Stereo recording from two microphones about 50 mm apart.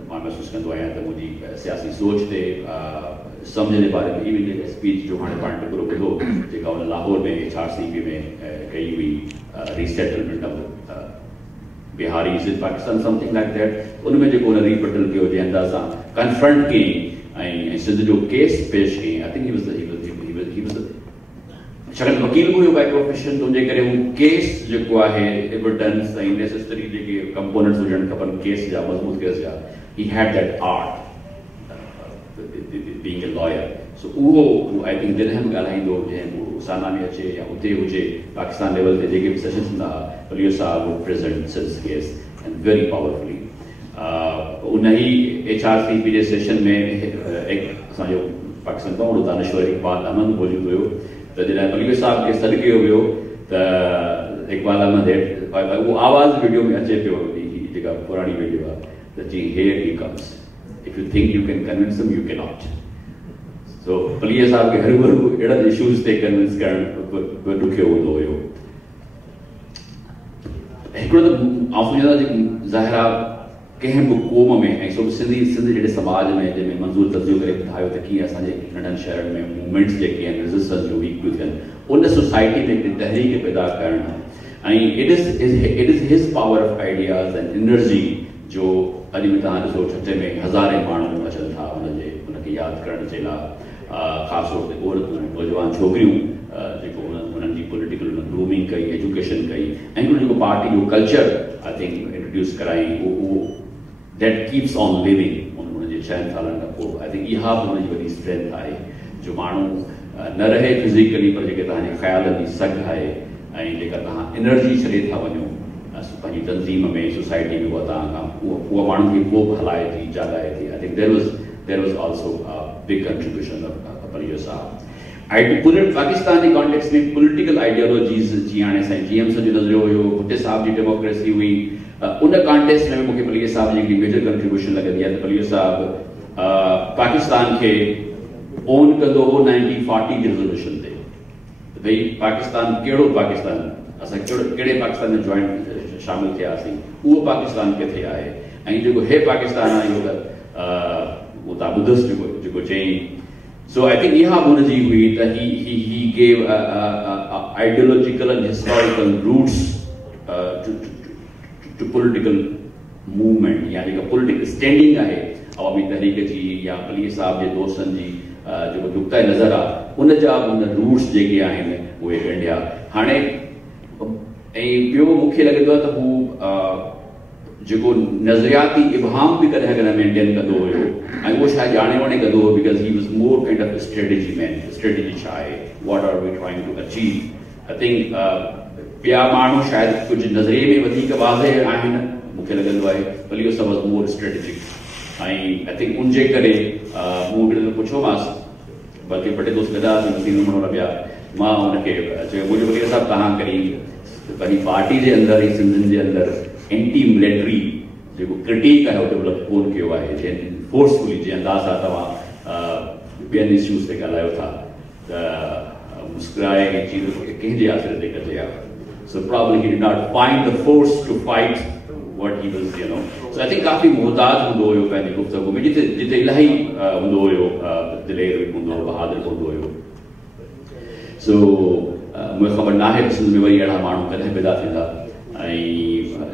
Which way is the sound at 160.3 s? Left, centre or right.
Centre.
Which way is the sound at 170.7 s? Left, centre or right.
Centre.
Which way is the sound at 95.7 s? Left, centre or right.
Centre.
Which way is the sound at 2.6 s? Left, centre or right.
Centre.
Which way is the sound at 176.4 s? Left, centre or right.
Centre.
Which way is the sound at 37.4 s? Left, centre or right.
Right.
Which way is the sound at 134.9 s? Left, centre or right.
Centre.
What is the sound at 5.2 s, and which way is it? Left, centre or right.
A man's voice, centre.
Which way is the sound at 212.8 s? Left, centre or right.
Centre.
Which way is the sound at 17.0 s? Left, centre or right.
Centre.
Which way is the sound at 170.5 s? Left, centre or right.
Centre.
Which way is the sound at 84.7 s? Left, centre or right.
Centre.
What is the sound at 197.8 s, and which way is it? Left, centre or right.
A man's voice, centre.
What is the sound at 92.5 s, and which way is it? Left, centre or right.
A man's voice, centre.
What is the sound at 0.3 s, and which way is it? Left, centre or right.
A man's voice, centre.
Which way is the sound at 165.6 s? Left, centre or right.
Centre.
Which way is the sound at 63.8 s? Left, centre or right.
Centre.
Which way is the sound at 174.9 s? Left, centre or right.
Centre.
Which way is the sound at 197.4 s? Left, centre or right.
Centre.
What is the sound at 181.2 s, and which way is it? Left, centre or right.
A man's voice, centre.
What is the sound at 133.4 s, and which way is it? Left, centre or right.
A man's voice, centre.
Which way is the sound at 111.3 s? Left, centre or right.
Centre.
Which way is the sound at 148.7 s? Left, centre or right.
Centre.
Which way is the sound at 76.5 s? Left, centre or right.
Centre.